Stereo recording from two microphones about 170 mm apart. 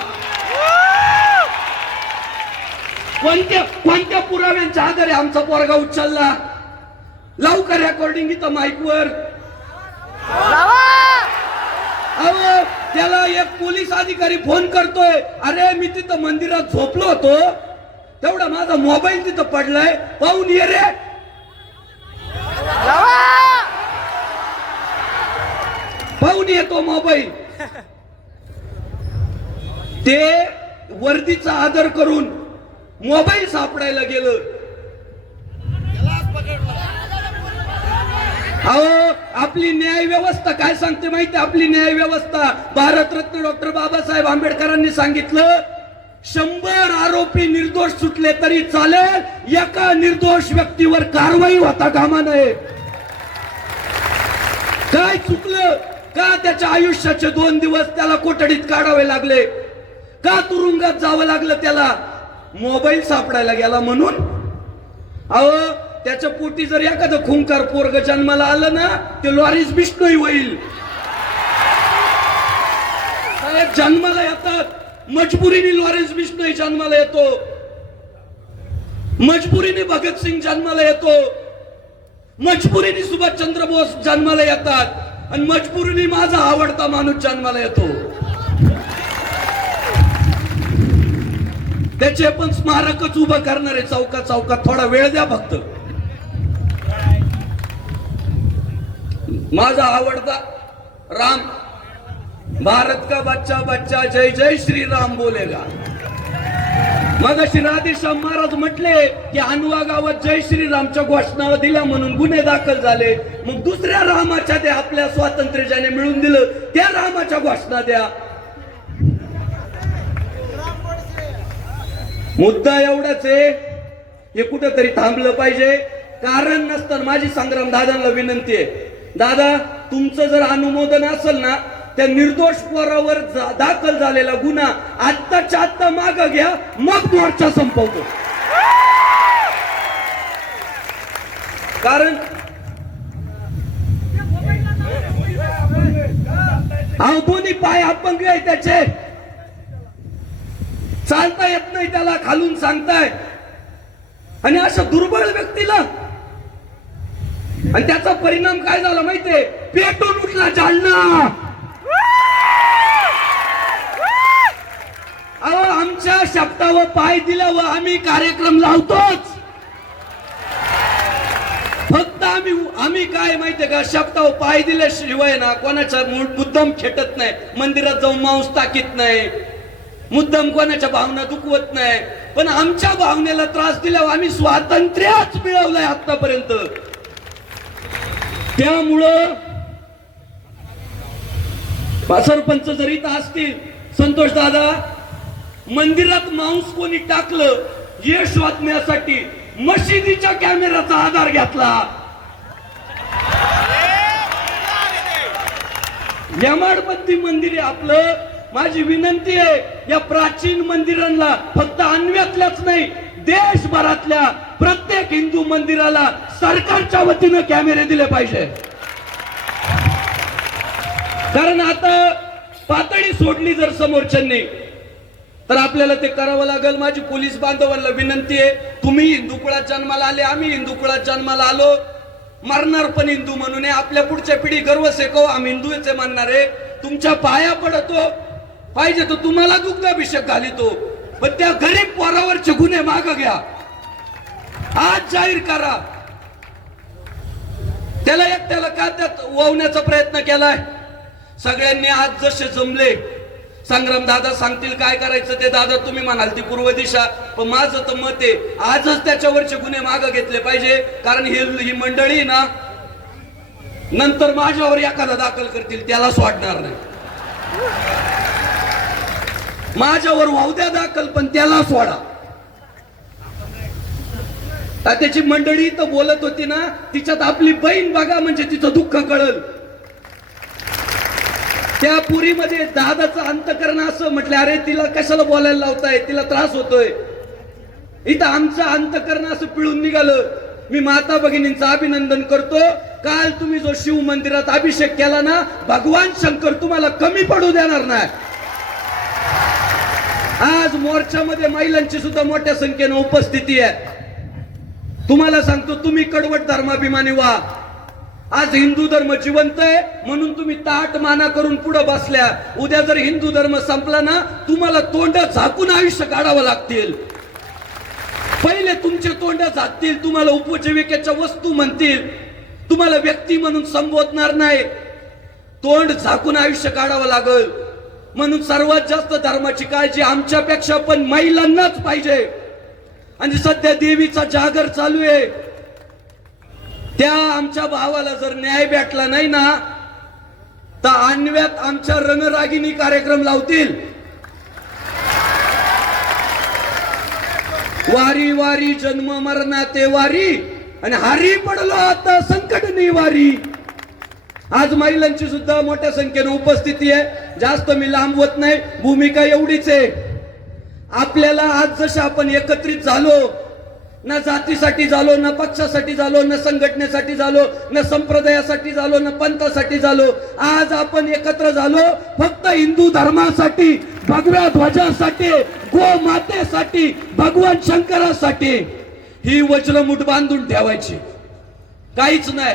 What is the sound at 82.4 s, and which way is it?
A man's voice, 65° left (ahead or behind).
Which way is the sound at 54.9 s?
75° left (ahead or behind).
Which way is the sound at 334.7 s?
70° left (ahead or behind).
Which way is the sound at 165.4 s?
70° left (ahead or behind).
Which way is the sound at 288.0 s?
70° left (ahead or behind).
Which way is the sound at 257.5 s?
90° left.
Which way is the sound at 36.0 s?
40° right (ahead or behind).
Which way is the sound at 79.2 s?
65° left (ahead or behind).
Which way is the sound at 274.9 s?
65° left (ahead or behind).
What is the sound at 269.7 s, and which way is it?
A man's voice, 90° left.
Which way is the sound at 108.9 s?
30° left (ahead or behind).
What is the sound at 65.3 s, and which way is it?
A man's voice, 70° left (ahead or behind).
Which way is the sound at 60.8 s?
75° left (ahead or behind).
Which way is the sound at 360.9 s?
80° left.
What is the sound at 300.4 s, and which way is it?
A man's voice, 65° left (ahead or behind).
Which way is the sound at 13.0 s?
70° left (ahead or behind).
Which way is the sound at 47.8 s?
75° left (ahead or behind).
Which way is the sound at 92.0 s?
70° left (ahead or behind).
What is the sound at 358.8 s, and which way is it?
A man's voice, 80° left.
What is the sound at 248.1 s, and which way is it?
A man's voice, 90° left.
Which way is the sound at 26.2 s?
75° left (ahead or behind).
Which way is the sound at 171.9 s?
70° left (ahead or behind).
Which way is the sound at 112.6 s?
45° left (ahead or behind).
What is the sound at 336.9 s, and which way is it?
A man's voice, 70° left (ahead or behind).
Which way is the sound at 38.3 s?
70° left (ahead or behind).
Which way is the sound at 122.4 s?
70° left (ahead or behind).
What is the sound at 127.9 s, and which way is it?
A man's voice, 70° left (ahead or behind).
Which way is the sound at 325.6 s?
70° left (ahead or behind).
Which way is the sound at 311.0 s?
65° left (ahead or behind).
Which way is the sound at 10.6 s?
5° right (ahead or behind).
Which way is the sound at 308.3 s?
75° left (ahead or behind).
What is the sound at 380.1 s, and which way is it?
A man's voice, 70° left (ahead or behind).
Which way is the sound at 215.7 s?
50° left (ahead or behind).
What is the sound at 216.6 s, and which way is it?
Speech, 25° left (ahead or behind).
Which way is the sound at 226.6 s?
80° left.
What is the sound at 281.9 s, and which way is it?
A man's voice, 70° left (ahead or behind).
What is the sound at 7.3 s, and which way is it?
A man's voice, 75° left (ahead or behind).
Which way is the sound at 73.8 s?
65° left (ahead or behind).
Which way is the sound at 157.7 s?
65° left (ahead or behind).